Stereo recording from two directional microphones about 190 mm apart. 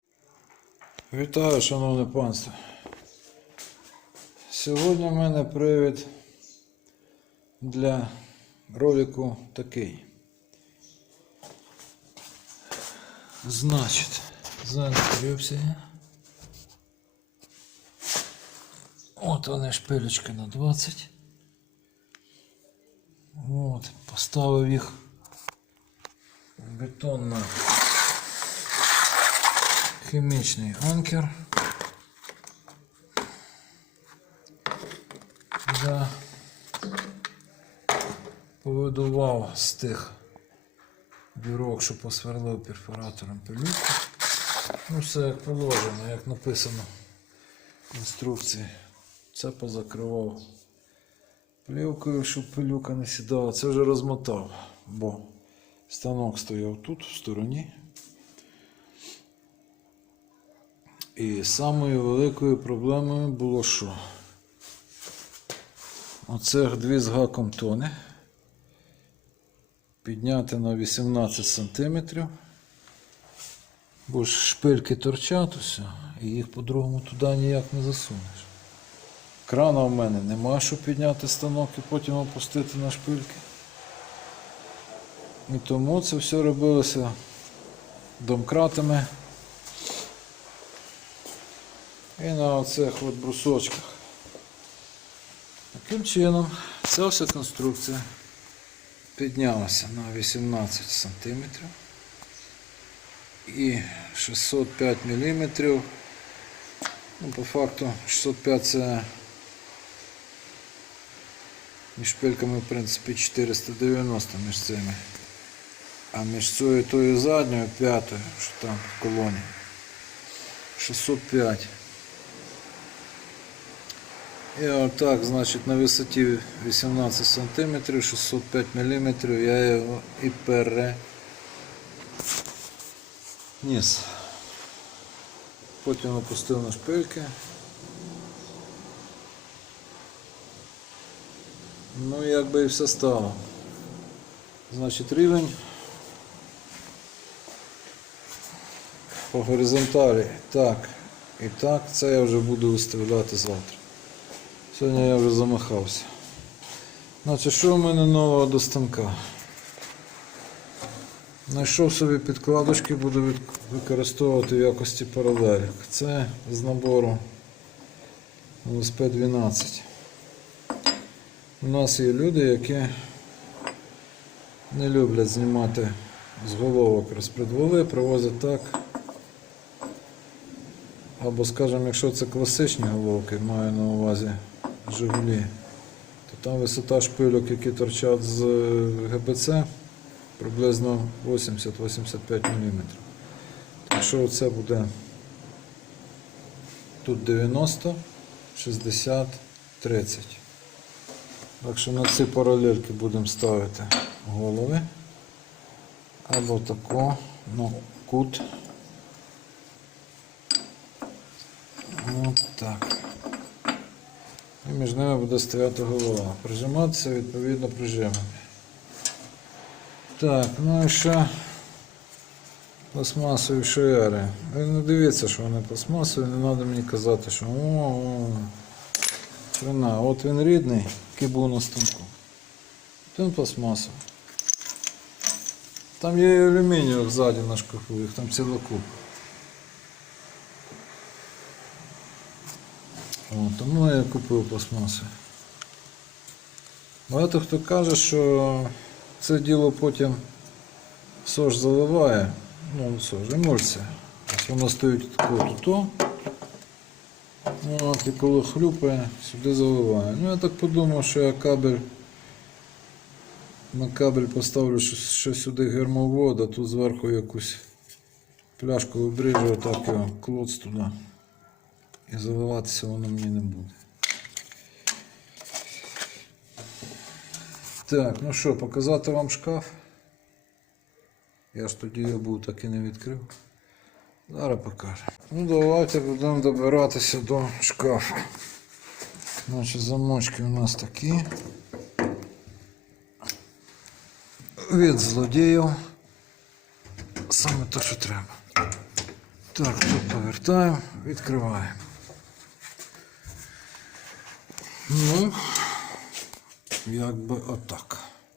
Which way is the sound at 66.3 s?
Centre (ahead or behind).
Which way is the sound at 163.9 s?
10° left (ahead or behind).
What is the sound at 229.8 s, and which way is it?
Speech, 20° left (ahead or behind).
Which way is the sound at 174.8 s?
15° left (ahead or behind).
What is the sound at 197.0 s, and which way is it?
A man's voice, 15° left (ahead or behind).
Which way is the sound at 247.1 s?
10° left (ahead or behind).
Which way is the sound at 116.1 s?
5° left (ahead or behind).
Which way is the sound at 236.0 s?
10° left (ahead or behind).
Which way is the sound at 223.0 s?
15° left (ahead or behind).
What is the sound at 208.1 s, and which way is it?
A man's voice, 10° left (ahead or behind).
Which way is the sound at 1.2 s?
10° left (ahead or behind).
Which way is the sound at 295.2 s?
10° left (ahead or behind).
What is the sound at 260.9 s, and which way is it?
Speech, 10° left (ahead or behind).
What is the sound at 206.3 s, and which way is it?
A man's voice, 15° left (ahead or behind).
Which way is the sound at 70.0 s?
5° right (ahead or behind).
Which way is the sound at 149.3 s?
10° left (ahead or behind).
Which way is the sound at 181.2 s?
15° left (ahead or behind).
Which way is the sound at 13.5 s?
Centre (ahead or behind).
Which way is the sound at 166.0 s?
15° left (ahead or behind).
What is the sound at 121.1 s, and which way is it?
Speech, 20° left (ahead or behind).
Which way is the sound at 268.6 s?
10° left (ahead or behind).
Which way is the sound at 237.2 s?
10° left (ahead or behind).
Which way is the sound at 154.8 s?
10° left (ahead or behind).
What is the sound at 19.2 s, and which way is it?
Speech, centre (ahead or behind).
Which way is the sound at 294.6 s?
15° left (ahead or behind).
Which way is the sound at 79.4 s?
Centre (ahead or behind).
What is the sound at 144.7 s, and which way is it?
Speech, 5° left (ahead or behind).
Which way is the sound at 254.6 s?
5° left (ahead or behind).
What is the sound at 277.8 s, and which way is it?
Speech, centre (ahead or behind).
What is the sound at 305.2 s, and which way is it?
Speech, 5° left (ahead or behind).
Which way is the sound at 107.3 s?
10° left (ahead or behind).